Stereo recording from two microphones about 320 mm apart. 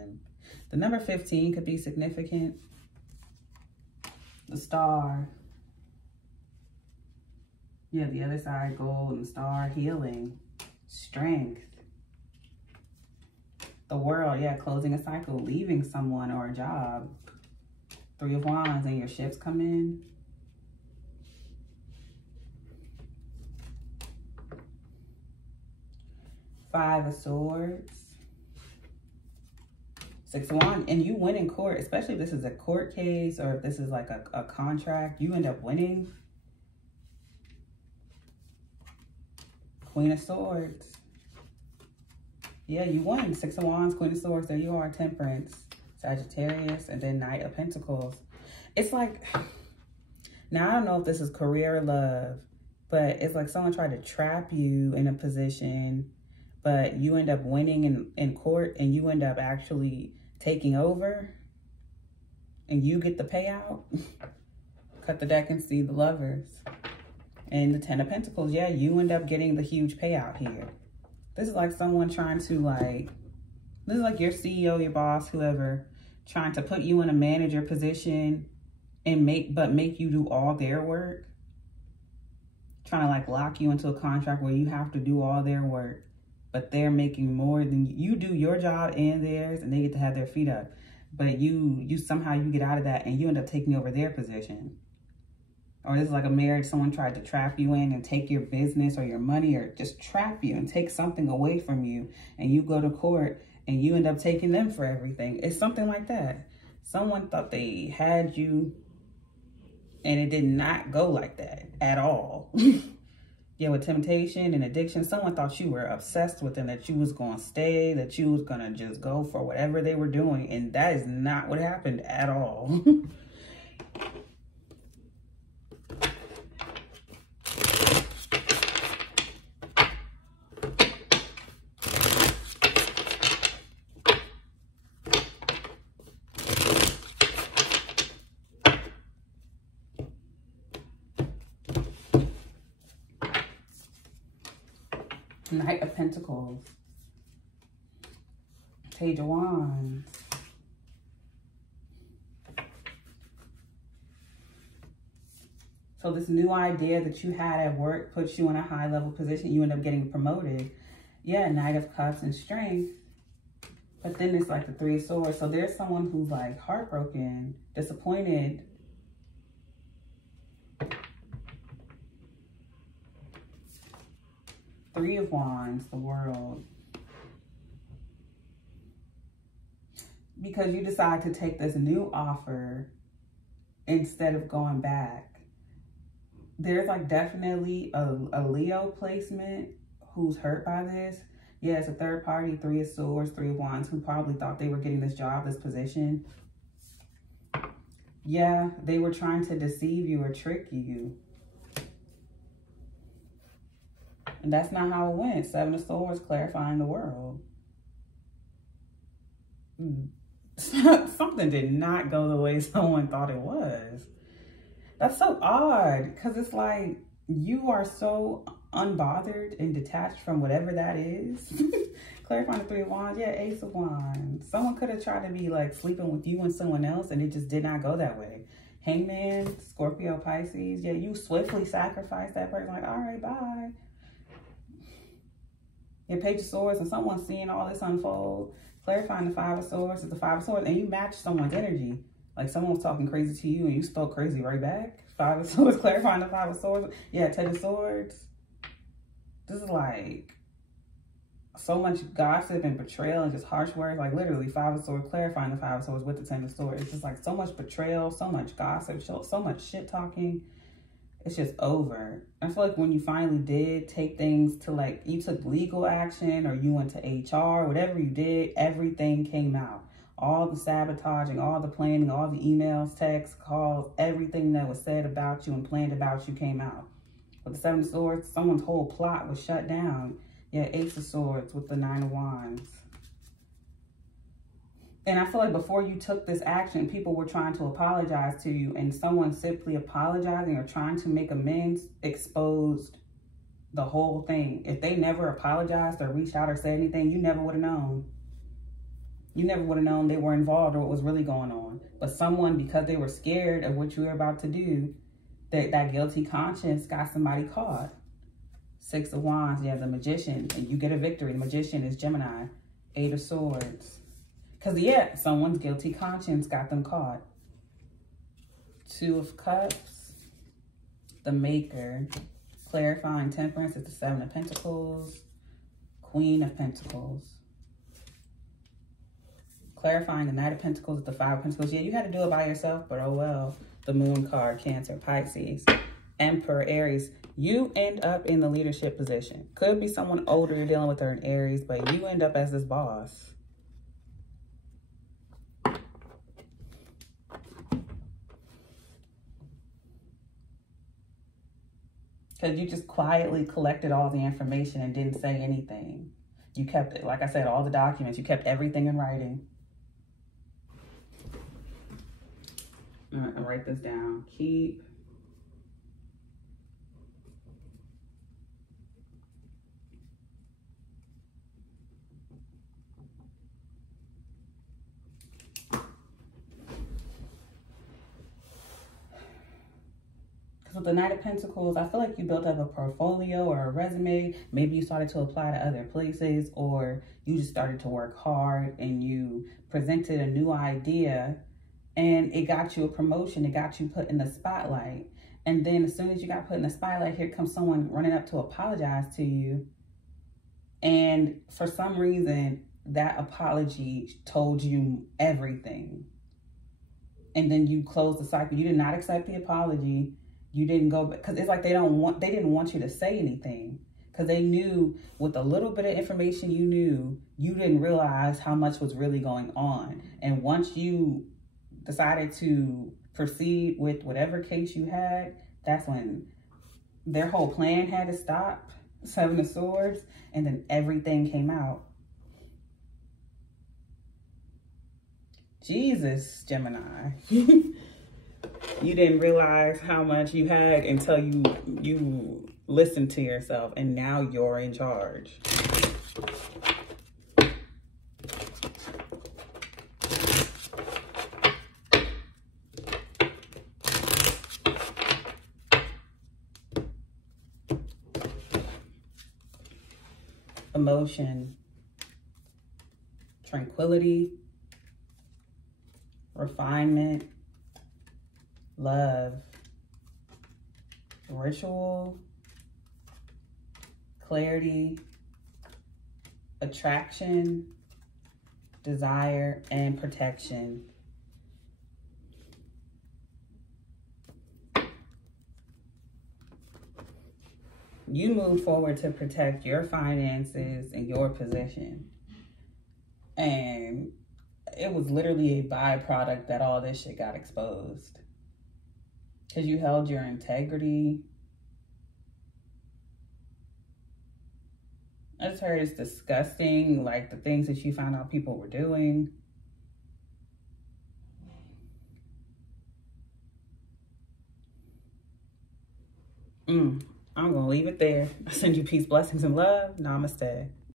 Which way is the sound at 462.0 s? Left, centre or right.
Centre.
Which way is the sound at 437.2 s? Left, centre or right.
Centre.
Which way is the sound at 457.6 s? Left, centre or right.
Centre.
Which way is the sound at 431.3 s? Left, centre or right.
Centre.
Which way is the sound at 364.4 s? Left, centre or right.
Left.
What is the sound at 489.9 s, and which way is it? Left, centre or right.
Speech, centre.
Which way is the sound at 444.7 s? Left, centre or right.
Centre.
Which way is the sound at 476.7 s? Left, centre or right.
Centre.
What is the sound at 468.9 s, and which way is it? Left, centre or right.
Speech, centre.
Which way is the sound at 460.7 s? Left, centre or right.
Centre.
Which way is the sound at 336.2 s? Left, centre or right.
Centre.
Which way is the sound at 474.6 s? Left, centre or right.
Centre.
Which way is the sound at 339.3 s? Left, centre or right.
Centre.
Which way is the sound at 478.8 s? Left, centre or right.
Centre.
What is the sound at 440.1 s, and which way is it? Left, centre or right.
Speech, centre.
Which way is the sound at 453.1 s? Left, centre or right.
Centre.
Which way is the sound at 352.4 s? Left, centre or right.
Centre.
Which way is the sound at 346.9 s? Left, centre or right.
Centre.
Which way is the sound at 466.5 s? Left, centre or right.
Centre.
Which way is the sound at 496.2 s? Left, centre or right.
Centre.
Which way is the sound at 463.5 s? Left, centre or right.
Centre.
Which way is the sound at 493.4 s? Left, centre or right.
Centre.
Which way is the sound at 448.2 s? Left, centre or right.
Centre.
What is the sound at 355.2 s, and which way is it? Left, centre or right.
Speech, centre.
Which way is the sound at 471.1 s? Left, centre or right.
Centre.